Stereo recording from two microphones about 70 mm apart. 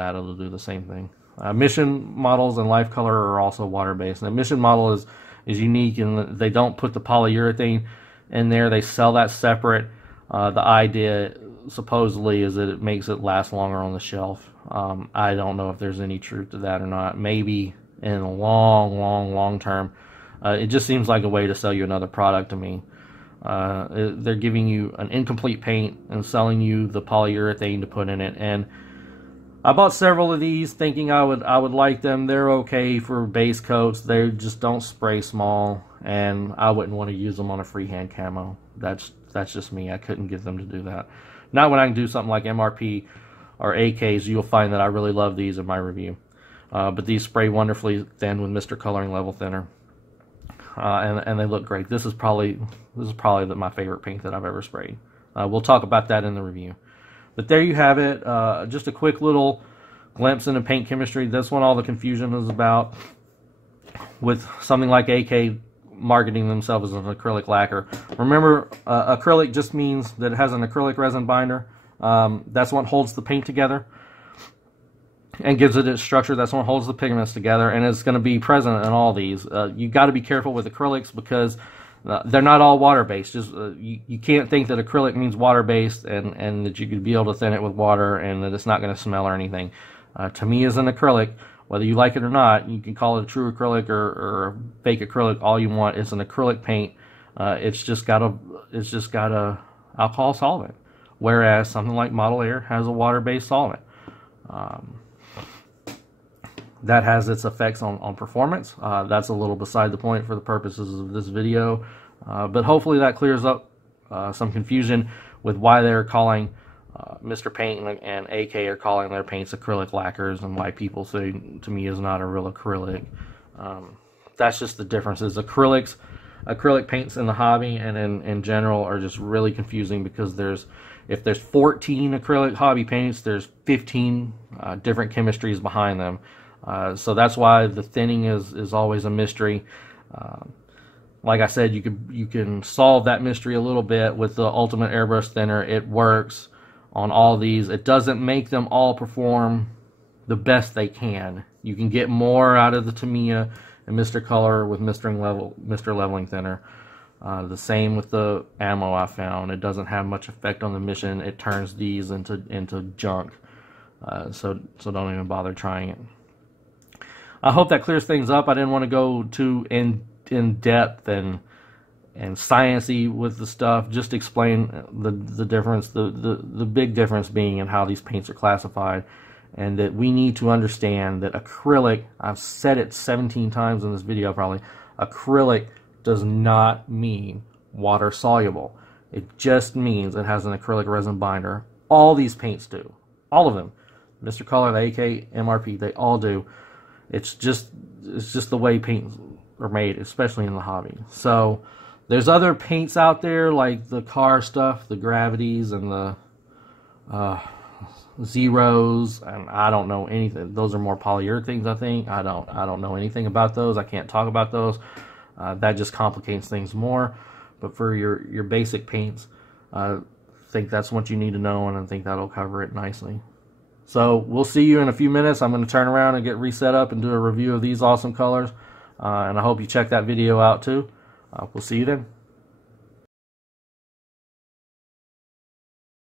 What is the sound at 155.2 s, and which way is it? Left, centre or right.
Speech, right.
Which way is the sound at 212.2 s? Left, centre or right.
Right.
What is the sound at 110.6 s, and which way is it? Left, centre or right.
Speech, centre.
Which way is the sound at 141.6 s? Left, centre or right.
Centre.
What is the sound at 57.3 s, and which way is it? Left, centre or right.
Speech, right.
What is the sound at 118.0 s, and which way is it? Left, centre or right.
Speech, centre.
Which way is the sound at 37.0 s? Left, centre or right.
Right.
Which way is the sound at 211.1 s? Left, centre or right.
Right.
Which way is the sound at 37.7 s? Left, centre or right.
Right.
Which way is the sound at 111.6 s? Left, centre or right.
Right.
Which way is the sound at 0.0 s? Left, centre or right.
Centre.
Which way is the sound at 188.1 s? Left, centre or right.
Right.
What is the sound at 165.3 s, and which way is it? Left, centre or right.
Speech, centre.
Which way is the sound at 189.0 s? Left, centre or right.
Right.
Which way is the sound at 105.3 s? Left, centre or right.
Right.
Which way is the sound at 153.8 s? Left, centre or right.
Right.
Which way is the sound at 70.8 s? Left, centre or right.
Right.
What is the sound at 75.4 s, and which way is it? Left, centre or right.
Speech, centre.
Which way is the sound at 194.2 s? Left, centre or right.
Right.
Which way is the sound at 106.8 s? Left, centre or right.
Right.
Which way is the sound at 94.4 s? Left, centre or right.
Right.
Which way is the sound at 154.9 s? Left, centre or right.
Right.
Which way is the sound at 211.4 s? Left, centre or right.
Right.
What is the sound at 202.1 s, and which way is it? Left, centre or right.
Speech, right.